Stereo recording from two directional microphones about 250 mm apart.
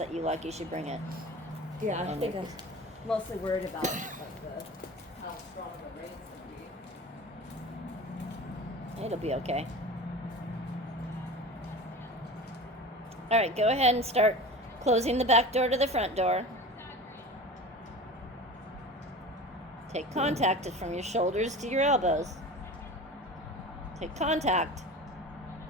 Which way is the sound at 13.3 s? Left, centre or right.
Right.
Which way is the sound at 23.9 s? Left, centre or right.
Right.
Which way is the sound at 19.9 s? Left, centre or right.
Right.